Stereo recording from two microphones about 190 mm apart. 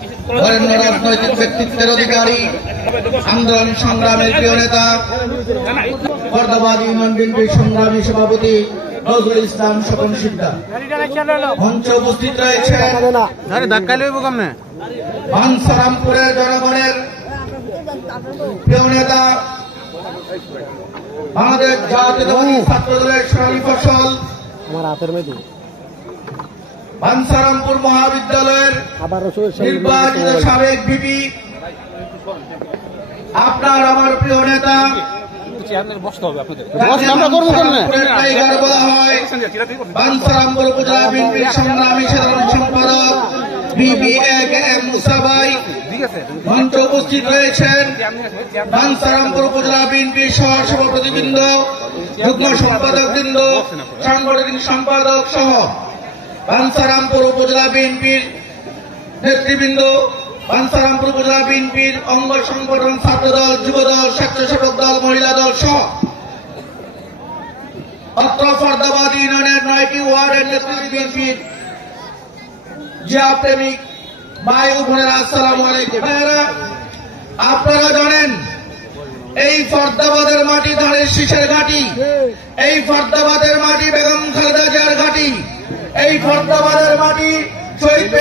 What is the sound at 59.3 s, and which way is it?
A man's voice, 70° left (ahead or behind).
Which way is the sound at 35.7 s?
25° left (ahead or behind).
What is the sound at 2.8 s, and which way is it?
Speech, 50° left (ahead or behind).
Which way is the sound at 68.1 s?
70° left (ahead or behind).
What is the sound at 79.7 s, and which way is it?
A man's voice, 70° left (ahead or behind).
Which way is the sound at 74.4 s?
70° left (ahead or behind).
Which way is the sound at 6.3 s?
70° left (ahead or behind).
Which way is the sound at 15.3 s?
70° left (ahead or behind).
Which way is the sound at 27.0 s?
70° left (ahead or behind).